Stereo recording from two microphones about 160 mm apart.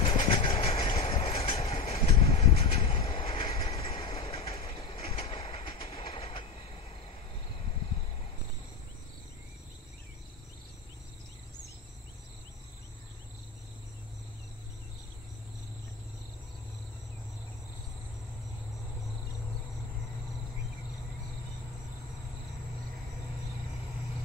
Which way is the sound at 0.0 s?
30° left (ahead or behind).